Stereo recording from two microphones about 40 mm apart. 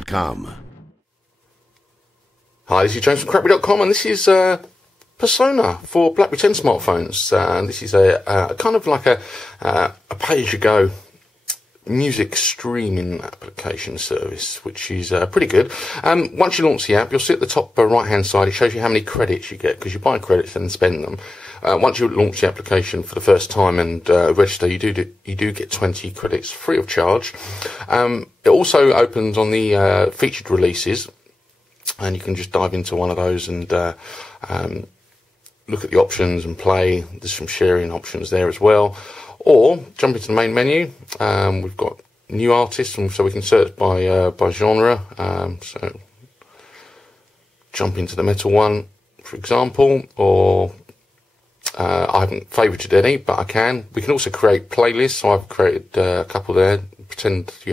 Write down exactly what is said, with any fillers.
Come. Hi, this is James from Cracklebee dot com, and this is uh, Persona for BlackBerry ten smartphones. Uh, and this is a, a kind of like a, uh, a pay-as-you-go music streaming application service, which is uh, pretty good. Um, once you launch the app, you'll see at the top uh, right-hand side, it shows you how many credits you get, because you buy credits and spend them. Uh, once you launch the application for the first time and uh, register, you do, do you do get twenty credits free of charge. Um, it also opens on the uh, featured releases, and you can just dive into one of those and uh, um, look at the options and play. There's some sharing options there as well. Or jump into the main menu. Um, we've got new artists, and so we can search by uh, by genre. Um, so jump into the metal one, for example, or uh, I haven't favorited any, but I can. We can also create playlists. So I've created uh, a couple there. Pretend you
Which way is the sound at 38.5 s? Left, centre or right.
Centre.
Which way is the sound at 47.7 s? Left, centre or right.
Left.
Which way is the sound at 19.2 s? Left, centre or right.
Centre.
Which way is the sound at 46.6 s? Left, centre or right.
Centre.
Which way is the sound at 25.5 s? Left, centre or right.
Left.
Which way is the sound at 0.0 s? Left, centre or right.
Centre.